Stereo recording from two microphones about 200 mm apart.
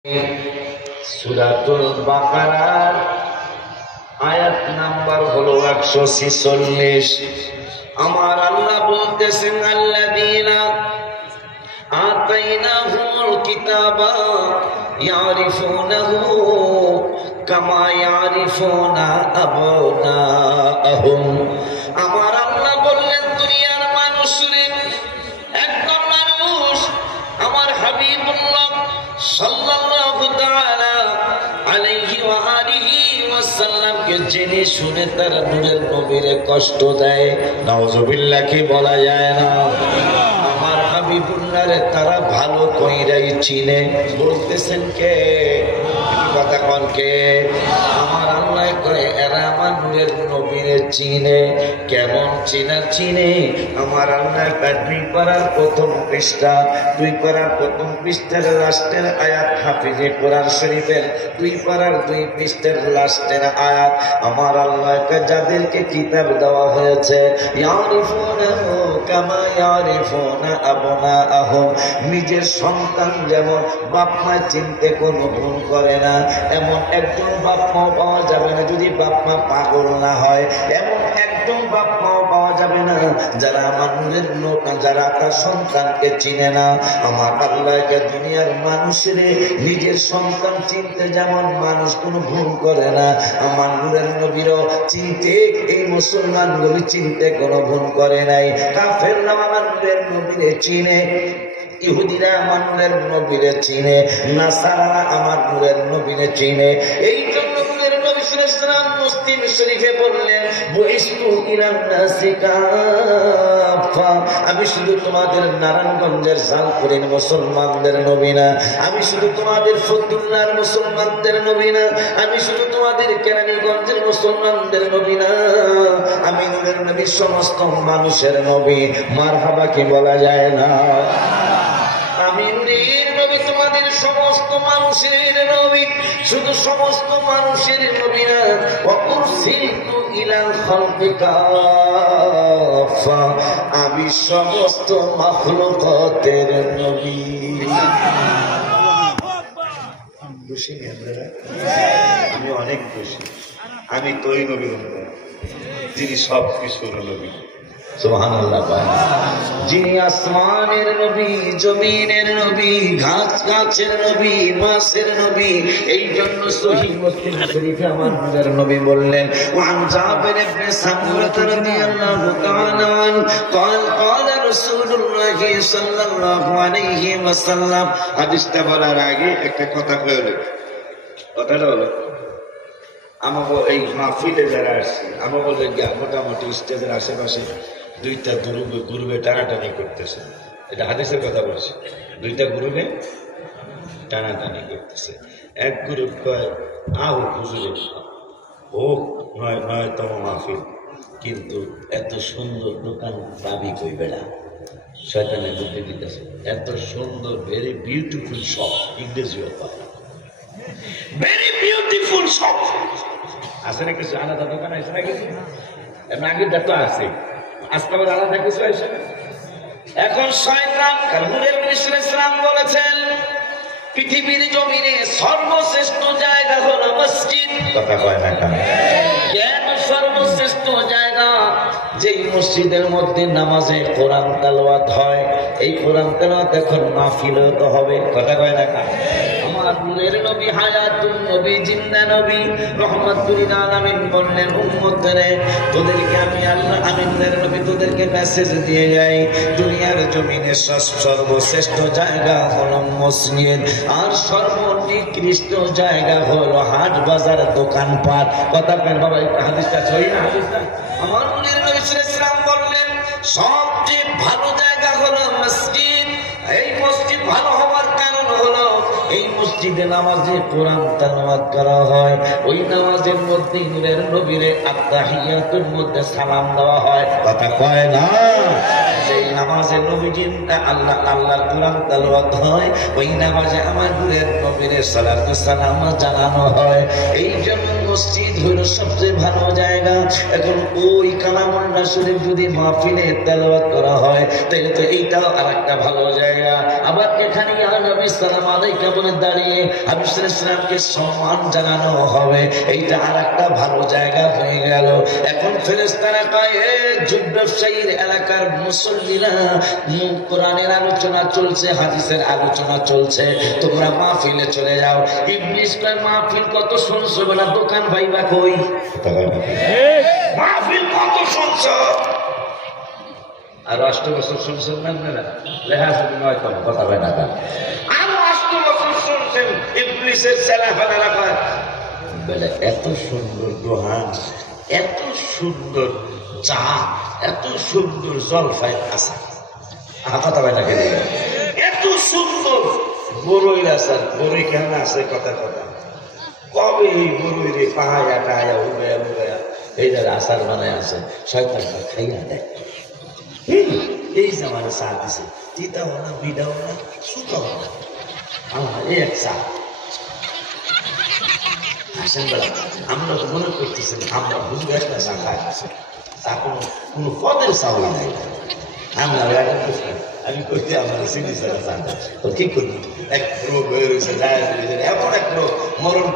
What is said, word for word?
সূরাতুল বাকারার আয়াত নাম্বার হলো একশো ছেচল্লিশ। আমার আল্লাহ বলতেছেন আল্লাযীনা আতাইনাহুমুল কিতাবা ইয়ারিফুনাহু কামা ইয়ারিফুনা আবনাআহুম। আমার আল্লাহ বললেন দুনিয়ার মানুষরে, একদম মানুষ আমার হাবিবুল্লাহ সাল্লাল্লাহু তাআলা আলাইহি ওয়া আলিহি ওয়াসাল্লামকে জেনে শুনে তার নূরের নবীরে কষ্ট দেয়, নাউযুবিল্লাহ কি বলা যায় না? আমার হাবিবুল্লাহরে তারা ভালো কইরাই চিনে। বলতেছেন কে? কথা কোন কে? আমার আল্লাহ কয় এরা আমার নূরের নবীরে চিনে। কেমন চিনা চিনে? আমার আল্লাহ দুই পারার প্রথম পৃষ্ঠা দুই পারার প্রথম পৃষ্ঠার লাস্টের আয়াত, হাফিজে কোরআন শরীফের দুই পারার দুই পৃষ্ঠার লাস্টের আয়াত। আমার আল্লাহ যাদেরকে কিতাব দেওয়া হয়েছে ইয়ারিফুনাহু কামা ইয়ারিফুনা আবনাআহুম, নিজের সন্তান যেমন বাপ মা চিনতে কোনো ভুল করে না, এমন একজন বাপ মাও পাওয়া যাবে না যদি বাপ মা পাগল না হয়। এমন একজন বাপ মাও পাওয়া যাবে না যারা আমার নূরের নবী, যারা তার সন্তানকে চিনে না। আমার আল্লাহকে দুনিয়ার মানুষের নিজের সন্তান চিনতে যেমন মানুষ কোনো ভুল করে না, আমার নূরের নবীরও চিনতে এই মুসলমান নবী চিনতে কোনো ভুল করে নাই। কাফেররা আমার নূরের নবীরে চিনে, ইহুদিরা আমার নূরের নবীরে চিনে, নাসারারা আমার নূরের নবীরে চিনে। এই জন্য নূরের নবী সাল্লাল্লাহু আলাইহি ওয়াসাল্লাম মুসলিম শরীফে বললেন বুইস্তু ইলান নাসি কাফা, আমি শুধু তোমাদের নারায়ণগঞ্জের জালপুরের মুসলমানদের নবী না, আমি শুধু তোমাদের ফতুল্লার মুসলমানদের নবী না, আমি শুধু তোমাদের কেরানীগঞ্জের মুসলমানদের নবী না, আমি নূরের নবী সমস্ত মানুষের নবী। মারহাবা কি বলা যায় না? আমি নূরের নবী তোমাদের সমস্ত মানুষের নবী, শুধু সমস্ত মানুষের নবী না, ওয়াকুরসিলতু ইলাল খালকি কাফা, আমি সমস্ত মাখলুকাতের নবী। খুশি না আপনারা? আমি অনেক খুশি। আমি তো ওই নবী যিনি সব কিছুর নবী। সুবহানাল্লাহ। যিনি আসমানের নবী, জমিনের নবী, ঘাস গাছের নবী, মাছের নবী। এই জন্য সহিহ মুসলিম শরীফে আমার নূরের নবী বললেন ওয়ান জাবির ইবনে সামুরা রাদিয়াল্লাহু তাআলা আন قال قال رسول الله صلى الله عليه وسلم। হাদিসটা বলার আগে একটা কথা বলি। কথাটা হলো আমাকে এই মাহফিলে যারা আসছে আমাকে বলে মোটামুটি স্টেজের আশেপাশে দুইটা গ্রুপে গ্রুপে টানাটানি করতেছে। এটা হাদিসের কথা বলছি। দুইটা গ্রুপে টানাটানি করতেছে। এক গ্রুপ কয় আহ হুজুরে ও নয় নয়তম মাহফিল, কিন্তু এত সুন্দর দোকান পাবি কই বেড়া? শয়তানে বুদ্ধি দিতেছে। এত সুন্দর, ভেরি বিউটিফুল শপ, ইংরেজিও পাবে, ভেরি বিউটিফুল শপ আছে না? কিছু আলাদা দোকান আছে না? কিছু এমন আগের তো আছে, আজকে আবার আলাদা কিছু আছে। এখন শয়তান কারণের ইসলাম বলেছেন পৃথিবীর জমিনে সর্বশ্রেষ্ঠ জায়গা হলো মসজিদ। কথা কয় না কেন? কেন সর্বশ্রেষ্ঠ জায়গা? যেই মসজিদের মধ্যে নামাজে কোরআন তেলাওয়াত হয়, এই কোরআন তেলাওয়াত এখন মাহফিলে তো হবে। কথা কয় না কেন? আমার নূরের নবী, হায়াতুন নবী, জিন্দা নবী, রহমাতুল আলামিন বললেন উম্মতরে তোদেরকে আমি আল্লাহ আমিনের নবী তোদেরকে মেসেজ দিয়ে যাই, দুনিয়ার জমিনে সর্বশ্রেষ্ঠ জায়গা হলো মসজিদ, আর সর্বনিকৃষ্ট জায়গা হলো হাট বাজার দোকানপাট। কথা কেন বাবা? হাদিসটা সহি না? হাদিসটা আমার নূরের নবী ইসলাম বললেন সবচেয়ে ভালো জায়গা হলো মসজিদ। এই মসজিদ ভালো হওয়ার কারণ হলো এই মসজিদে নামাজে কোরআন তেলাওয়াত করা হয়, ওই নামাজের মধ্যে নূরের নবীরে আত্তাহিয়াতুর মধ্যে সালাম দেওয়া হয়। কথা কয় না? সেই নামাজে নবীজির আল্লাহ আল্লাহর কোরআন তেলাওয়াত হয়, ওই নামাজে আমার নূরের নবীরে সালাতু সালাম জানানো হয়। এই জন্য মসজিদ হলো সবচেয়ে ভালো জায়গা। এখন ওই কালামুল্লাহ শরীফ যদি মাহফিলে তেলাওয়াত করা হয় তাহলে তো এইটাও আর একটা ভালো জায়গা। আবার এখানে ইয়া নবী সালাম আলাইকা বলে দাঁড়িয়ে হাবিব সাল্লাল্লাহু আলাইহি ওয়াসাল্লামকে সম্মান জানানো হবে, এইটা আর একটা ভালো জায়গা হয়ে গেল। এখন ফেরেশতারা কয় এ যুগ ব্যবসায়ীর এলাকার মুসল্লিরা, কোরআনের আলোচনা চলছে, হাদিসের আলোচনা চলছে, তোমরা মাহফিলে চলে যাও। ইবলিস কয় মাহফিল কত শুনছো বলা, দোকান ভাইবা কই? মাহফিল কত শুনছো? আর অষ্ট বছর শুনছেন না আপনারা? লেখা আছে নয় তম। কথা হয় না? আরো অষ্ট বছর শুনছেন। ইবলিসের ছেলেফেলেরা কয় বলে এত সুন্দর দোহান, এত সুন্দর চা, এত সুন্দর জলফাই আচার, কথা হয় না? কেন এত সুন্দর বড়ই আচার, বড়ই কেন আছে? কথা কথা কবে এই বড়ই রে পাহায়া টাহায়া উড়াইয়া উড়াইয়া এইটার আচার বানায় আছে, শয়তানটা খাইয়া দেয়। এই যে আমার চা দিছে, তিতাও না, বিডাও না, সুতাও না, আমার এই এক চা। আসেন বেলা আমরা তো মনে করতেছেন আমরা বুঝবো একটা চা খাই, চা কোনো কোনো পদের চাউল নাই। আমরা আমি করতে আমার চিনি ছাড়া চা কি করবো? এক রোগ হয়ে রয়েছে, এমন এক রোগ মরণ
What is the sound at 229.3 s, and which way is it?
A man's voice, 25° right (ahead or behind).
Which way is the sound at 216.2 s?
25° right (ahead or behind).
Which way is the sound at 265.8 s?
25° right (ahead or behind).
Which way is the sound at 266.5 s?
25° right (ahead or behind).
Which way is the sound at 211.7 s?
25° right (ahead or behind).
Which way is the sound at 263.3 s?
25° right (ahead or behind).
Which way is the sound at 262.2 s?
30° right (ahead or behind).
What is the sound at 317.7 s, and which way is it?
A man's voice, 30° right (ahead or behind).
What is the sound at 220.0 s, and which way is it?
A man's voice, 25° right (ahead or behind).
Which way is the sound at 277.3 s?
25° right (ahead or behind).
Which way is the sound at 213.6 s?
25° right (ahead or behind).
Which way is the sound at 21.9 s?
25° right (ahead or behind).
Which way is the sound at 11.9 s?
25° right (ahead or behind).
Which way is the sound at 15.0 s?
25° right (ahead or behind).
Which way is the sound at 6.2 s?
10° right (ahead or behind).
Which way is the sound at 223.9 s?
25° right (ahead or behind).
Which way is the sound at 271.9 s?
20° right (ahead or behind).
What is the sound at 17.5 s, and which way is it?
Mantra, 25° right (ahead or behind).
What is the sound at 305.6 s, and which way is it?
A man's voice, 25° right (ahead or behind).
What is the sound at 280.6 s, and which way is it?
A man's voice, 20° right (ahead or behind).